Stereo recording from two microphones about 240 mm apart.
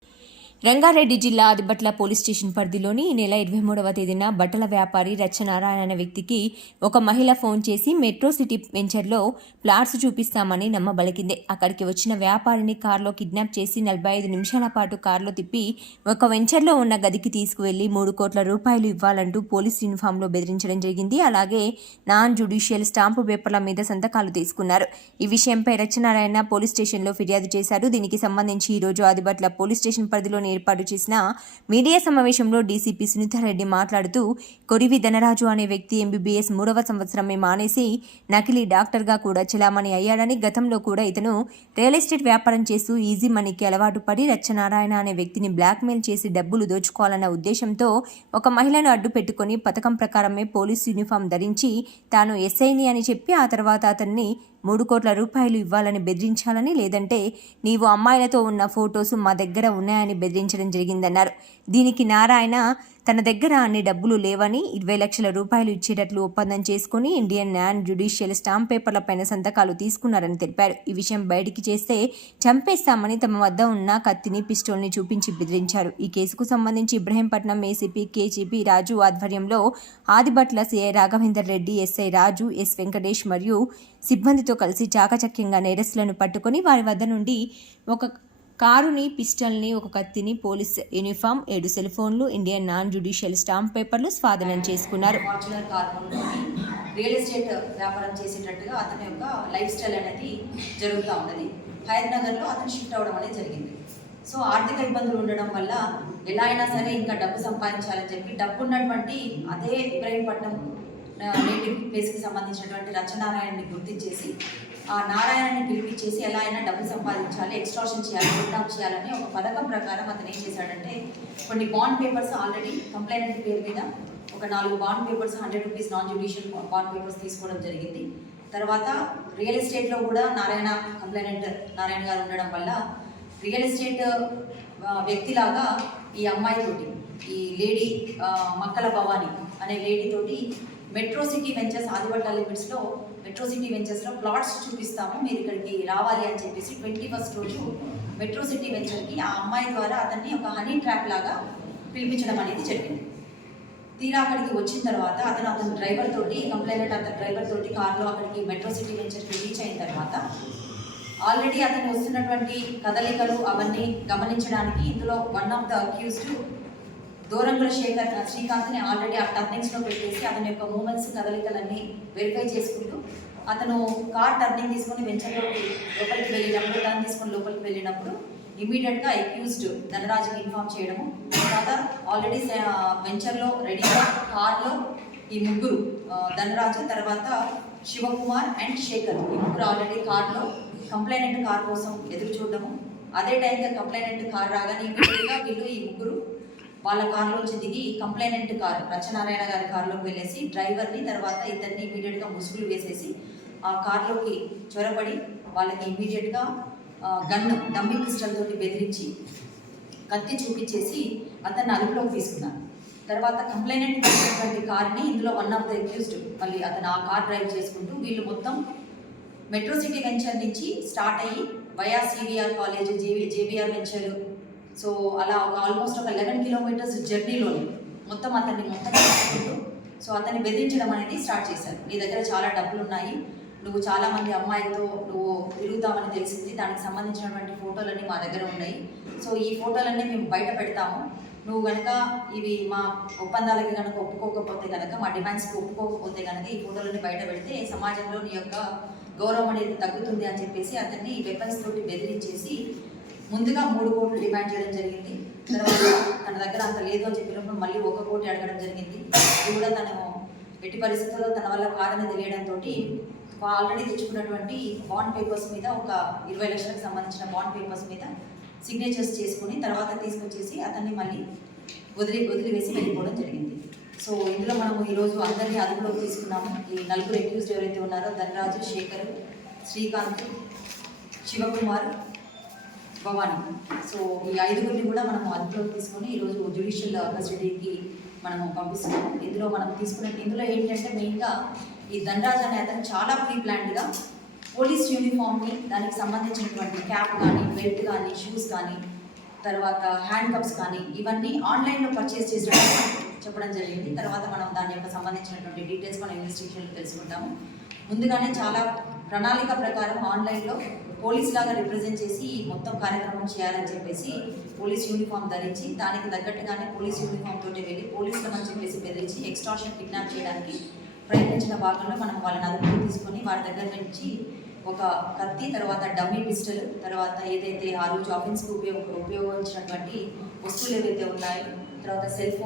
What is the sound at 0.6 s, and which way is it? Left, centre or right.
A woman's voice, centre.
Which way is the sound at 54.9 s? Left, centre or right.
Right.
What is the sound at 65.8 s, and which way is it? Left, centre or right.
A woman's voice, centre.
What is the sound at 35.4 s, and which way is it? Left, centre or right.
A woman's voice, right.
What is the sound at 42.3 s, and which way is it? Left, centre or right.
A woman's voice, centre.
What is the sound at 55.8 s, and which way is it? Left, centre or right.
A woman's voice, centre.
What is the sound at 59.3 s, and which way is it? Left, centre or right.
A woman's voice, centre.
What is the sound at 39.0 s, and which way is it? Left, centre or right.
A woman's voice, centre.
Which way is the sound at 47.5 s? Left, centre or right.
Centre.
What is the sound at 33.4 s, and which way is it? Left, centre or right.
A woman's voice, centre.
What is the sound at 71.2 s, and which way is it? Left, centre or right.
A woman's voice, centre.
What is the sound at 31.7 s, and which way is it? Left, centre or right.
A woman's voice, centre.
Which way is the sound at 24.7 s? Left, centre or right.
Centre.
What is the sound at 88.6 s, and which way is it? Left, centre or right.
A woman's voice, centre.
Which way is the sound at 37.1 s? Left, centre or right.
Centre.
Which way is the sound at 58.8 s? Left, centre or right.
Right.